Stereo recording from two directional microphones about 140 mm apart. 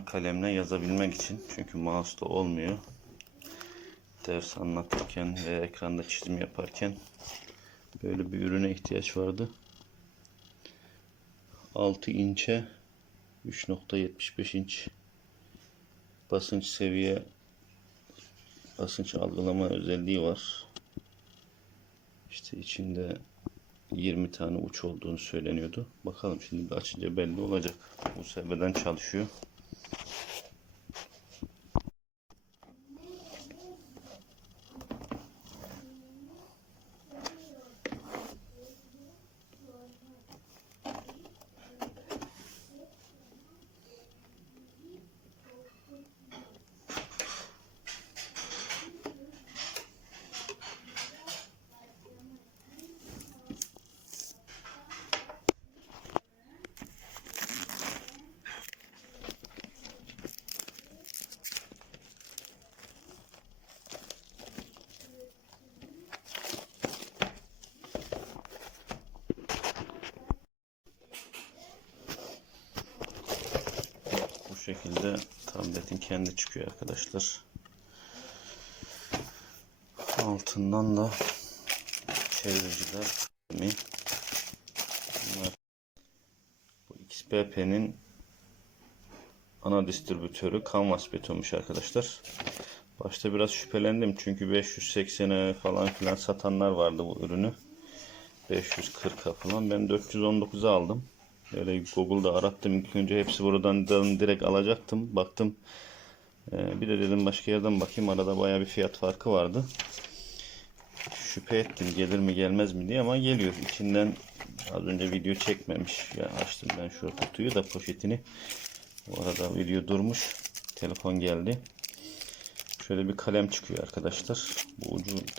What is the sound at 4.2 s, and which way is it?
Speech, 20° right (ahead or behind).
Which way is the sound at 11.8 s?
30° right (ahead or behind).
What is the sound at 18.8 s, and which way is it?
Speech, 35° right (ahead or behind).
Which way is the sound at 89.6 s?
20° right (ahead or behind).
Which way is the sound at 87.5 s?
10° right (ahead or behind).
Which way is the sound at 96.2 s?
25° right (ahead or behind).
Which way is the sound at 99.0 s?
15° right (ahead or behind).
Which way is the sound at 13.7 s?
50° right (ahead or behind).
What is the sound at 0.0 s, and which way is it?
Speech, 15° right (ahead or behind).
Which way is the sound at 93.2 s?
10° right (ahead or behind).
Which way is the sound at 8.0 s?
15° right (ahead or behind).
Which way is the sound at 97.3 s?
10° right (ahead or behind).